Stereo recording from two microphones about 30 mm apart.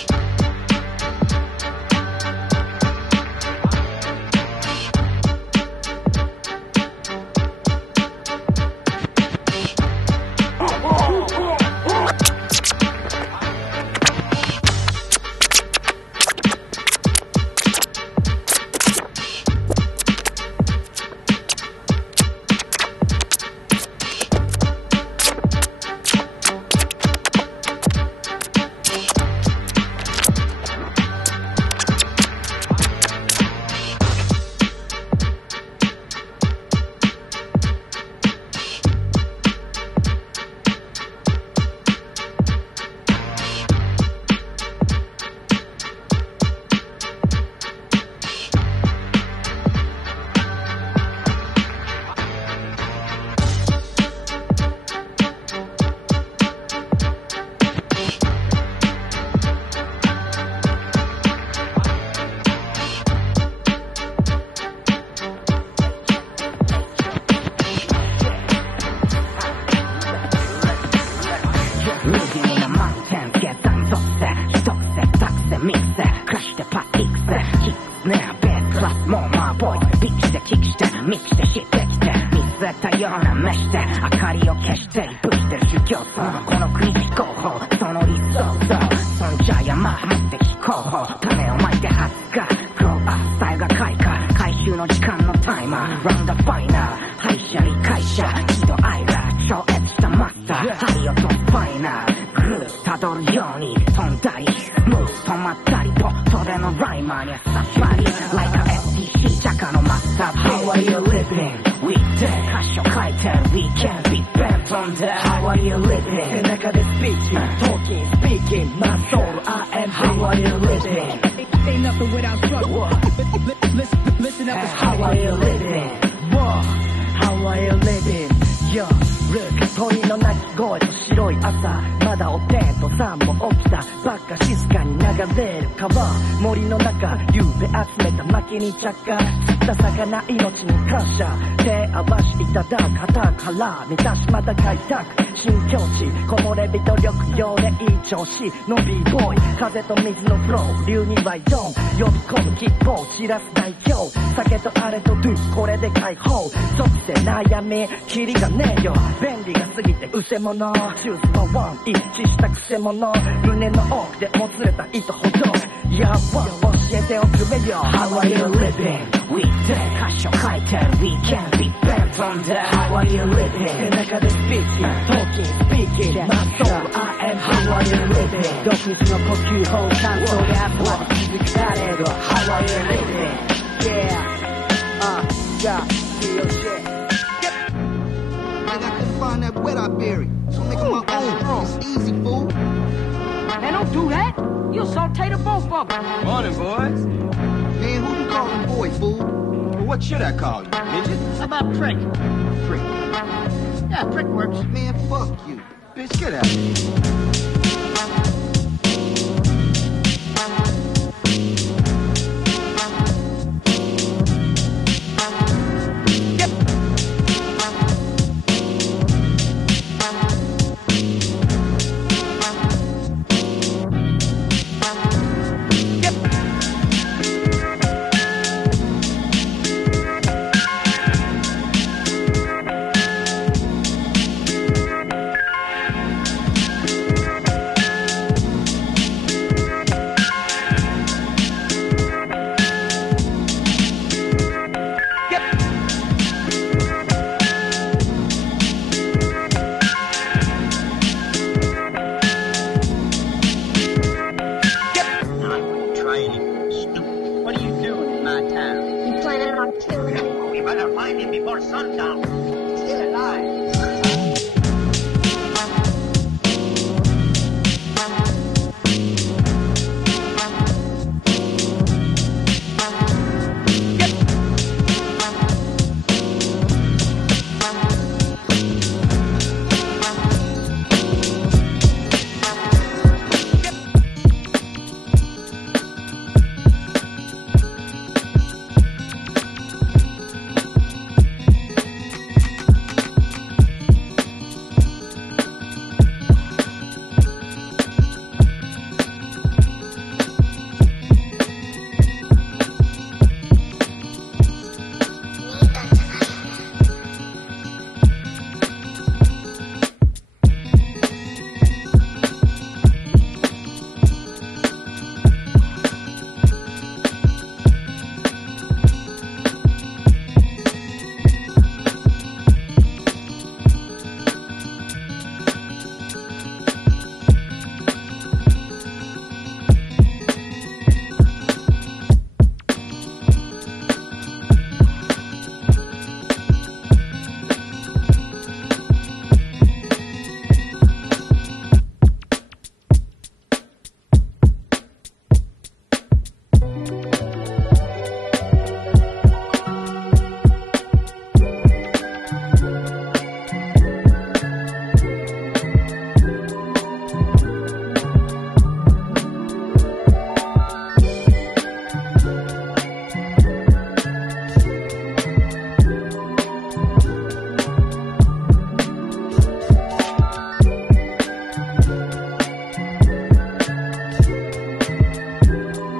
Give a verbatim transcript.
満たしまた開拓新境地木漏れ日と緑用でいい調子の b ボーイ風と水のフロー流にワイドン呼び込む吉報知らす大凶酒とあれとドゥこれで解放そして悩みキリがねえよ便利が過ぎてうせ者チュースのワン一致したくせ者胸の奥でもつれた糸ほどやば教えておくべよ How are you living? We dead 歌詞を書いてる We can't be bent from there How are you living? 背中で speaking talking speaking My soul I am How are you living? 独自の呼吸法担当であとは続くパレード How are you living? Yeah Uh yeah Do your shit Man I couldn't find that wet I buried So make it my own It's easy fool Man don't do that You'll saute the both of them. Morning, boys. Man, who you calling boy, fool? Well, what should I call you, midget? How about prick? Prick. Yeah, prick works. Man, fuck you. Bitch, get out.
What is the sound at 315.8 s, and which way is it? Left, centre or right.
Music, left.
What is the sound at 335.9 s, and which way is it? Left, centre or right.
Music, left.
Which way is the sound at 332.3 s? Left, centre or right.
Left.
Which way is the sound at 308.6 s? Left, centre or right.
Left.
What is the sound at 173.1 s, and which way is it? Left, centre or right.
Speech, left.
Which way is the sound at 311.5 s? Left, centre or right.
Centre.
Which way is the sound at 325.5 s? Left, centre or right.
Centre.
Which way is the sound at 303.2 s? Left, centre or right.
Left.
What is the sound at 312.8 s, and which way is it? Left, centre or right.
Music, centre.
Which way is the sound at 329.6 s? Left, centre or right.
Left.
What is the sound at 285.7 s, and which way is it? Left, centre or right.
Music, left.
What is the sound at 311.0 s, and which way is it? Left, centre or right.
Music, centre.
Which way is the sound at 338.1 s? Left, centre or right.
Left.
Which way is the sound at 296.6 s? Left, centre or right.
Centre.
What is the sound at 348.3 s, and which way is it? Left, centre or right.
Music, left.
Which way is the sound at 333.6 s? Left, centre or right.
Left.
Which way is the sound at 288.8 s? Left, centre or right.
Left.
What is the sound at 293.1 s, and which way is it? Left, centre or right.
Music, left.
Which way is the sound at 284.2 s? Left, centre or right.
Left.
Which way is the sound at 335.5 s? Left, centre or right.
Left.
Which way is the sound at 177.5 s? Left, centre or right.
Left.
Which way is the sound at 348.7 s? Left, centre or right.
Left.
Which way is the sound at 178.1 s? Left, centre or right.
Left.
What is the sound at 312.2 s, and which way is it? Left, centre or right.
Music, left.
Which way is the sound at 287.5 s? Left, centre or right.
Left.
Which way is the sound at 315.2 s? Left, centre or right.
Left.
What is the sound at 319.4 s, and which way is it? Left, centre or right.
Music, left.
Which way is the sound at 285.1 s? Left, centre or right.
Centre.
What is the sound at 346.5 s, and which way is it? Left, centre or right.
Music, left.